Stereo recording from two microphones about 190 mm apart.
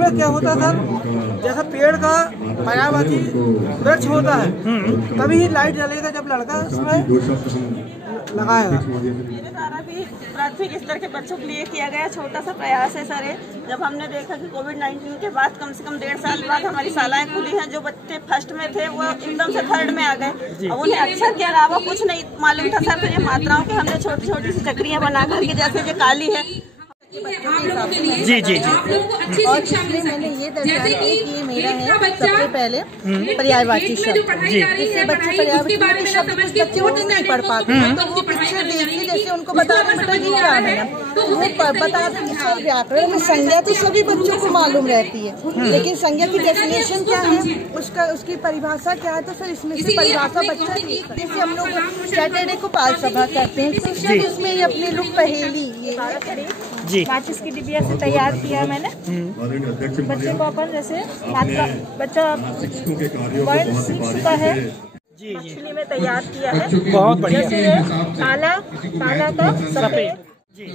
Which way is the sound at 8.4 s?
15° left (ahead or behind).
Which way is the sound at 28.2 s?
Centre (ahead or behind).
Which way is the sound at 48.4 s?
15° right (ahead or behind).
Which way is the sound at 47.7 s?
Centre (ahead or behind).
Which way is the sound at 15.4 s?
5° right (ahead or behind).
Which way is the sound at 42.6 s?
25° right (ahead or behind).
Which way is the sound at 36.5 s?
60° left (ahead or behind).